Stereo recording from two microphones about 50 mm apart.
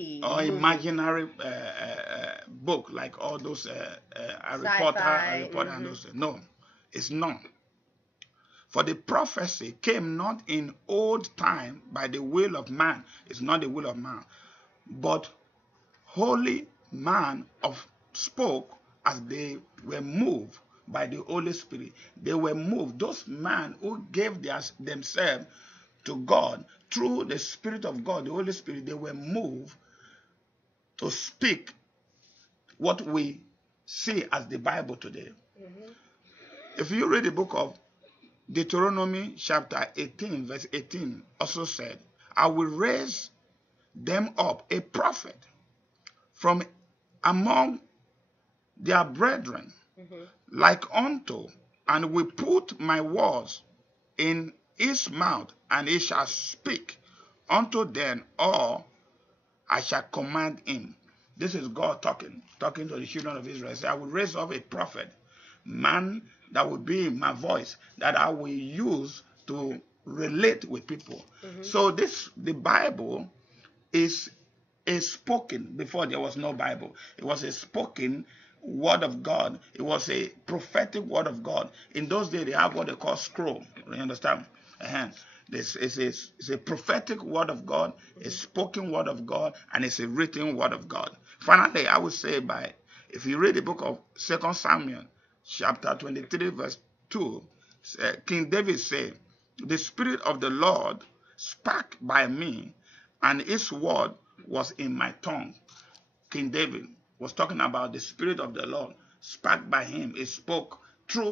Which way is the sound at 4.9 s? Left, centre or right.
Left.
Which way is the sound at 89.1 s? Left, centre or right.
Centre.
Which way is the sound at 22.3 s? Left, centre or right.
Centre.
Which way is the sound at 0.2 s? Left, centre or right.
Centre.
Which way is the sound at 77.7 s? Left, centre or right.
Centre.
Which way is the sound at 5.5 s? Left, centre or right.
Centre.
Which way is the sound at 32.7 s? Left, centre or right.
Centre.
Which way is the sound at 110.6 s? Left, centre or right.
Centre.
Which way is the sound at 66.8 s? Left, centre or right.
Centre.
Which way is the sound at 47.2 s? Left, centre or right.
Centre.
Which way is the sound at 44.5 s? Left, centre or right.
Centre.